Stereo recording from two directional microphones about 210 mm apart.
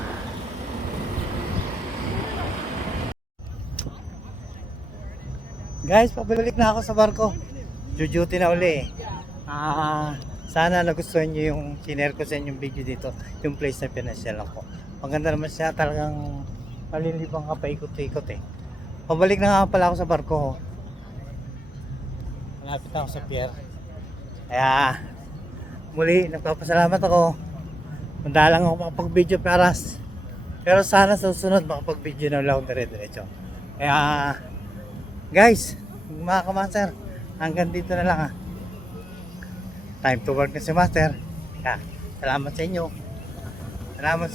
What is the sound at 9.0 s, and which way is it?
A man's voice, 10° right (ahead or behind).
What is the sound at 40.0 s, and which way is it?
A man's voice, 5° left (ahead or behind).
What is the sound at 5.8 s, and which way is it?
Speech, 5° left (ahead or behind).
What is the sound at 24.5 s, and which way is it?
A man's voice, centre (ahead or behind).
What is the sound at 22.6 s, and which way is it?
Speech, 25° left (ahead or behind).